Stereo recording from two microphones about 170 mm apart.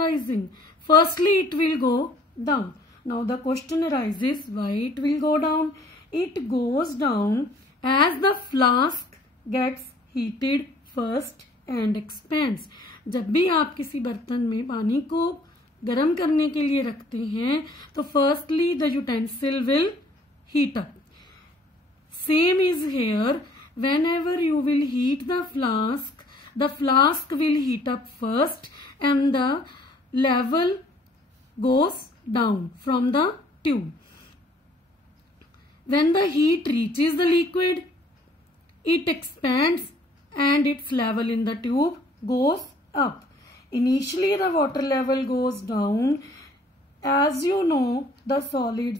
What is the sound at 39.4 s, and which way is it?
A woman's voice, 35° left (ahead or behind).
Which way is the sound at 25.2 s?
30° left (ahead or behind).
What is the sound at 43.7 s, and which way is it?
Speech, 20° left (ahead or behind).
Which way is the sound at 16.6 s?
30° left (ahead or behind).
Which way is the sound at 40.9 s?
30° left (ahead or behind).